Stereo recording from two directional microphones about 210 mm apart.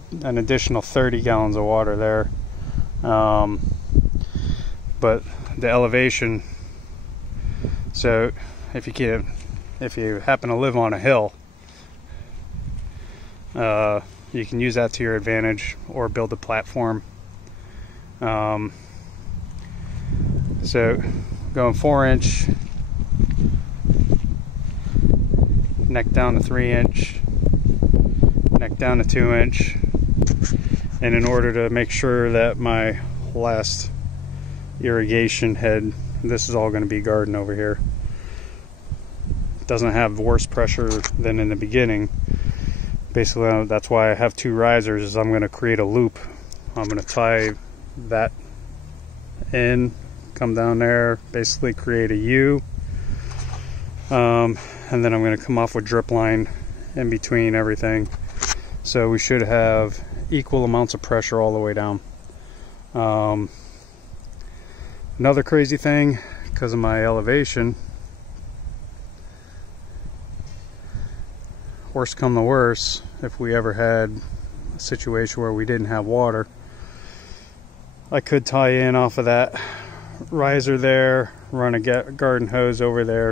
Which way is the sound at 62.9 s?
15° left (ahead or behind).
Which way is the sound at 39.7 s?
5° left (ahead or behind).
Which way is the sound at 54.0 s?
Centre (ahead or behind).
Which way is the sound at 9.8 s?
15° left (ahead or behind).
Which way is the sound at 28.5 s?
5° left (ahead or behind).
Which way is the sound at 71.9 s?
15° left (ahead or behind).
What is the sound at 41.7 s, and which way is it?
Speech, 5° left (ahead or behind).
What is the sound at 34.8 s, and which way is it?
Speech, 5° left (ahead or behind).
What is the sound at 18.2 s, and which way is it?
Speech, 10° left (ahead or behind).